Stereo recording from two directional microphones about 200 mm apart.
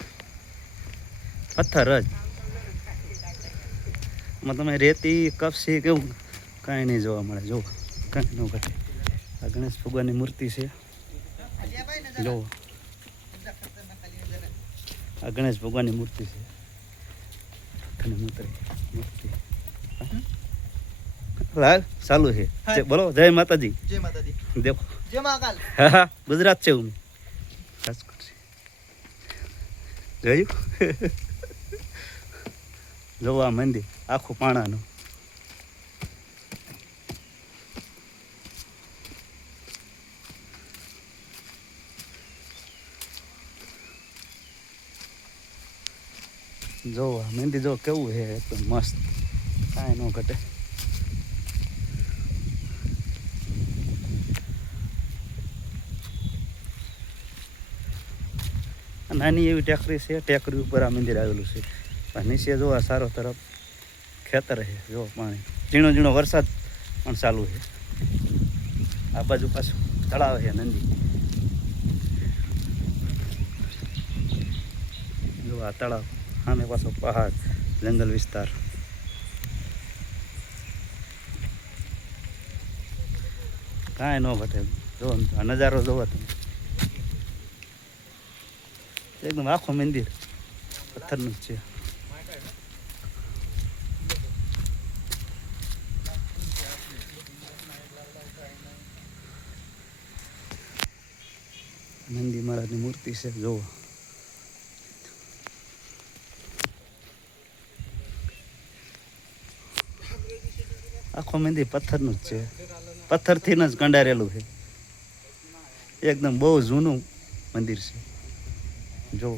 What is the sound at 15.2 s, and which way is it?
Speech, 5° left (ahead or behind).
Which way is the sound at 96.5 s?
10° left (ahead or behind).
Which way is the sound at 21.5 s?
15° left (ahead or behind).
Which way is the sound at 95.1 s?
15° left (ahead or behind).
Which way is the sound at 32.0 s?
Centre (ahead or behind).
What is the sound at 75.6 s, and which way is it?
Speech, centre (ahead or behind).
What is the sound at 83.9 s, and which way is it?
Speech, 5° left (ahead or behind).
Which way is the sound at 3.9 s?
Centre (ahead or behind).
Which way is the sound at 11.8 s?
45° left (ahead or behind).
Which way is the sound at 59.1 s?
5° left (ahead or behind).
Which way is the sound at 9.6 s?
5° left (ahead or behind).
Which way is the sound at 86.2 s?
15° left (ahead or behind).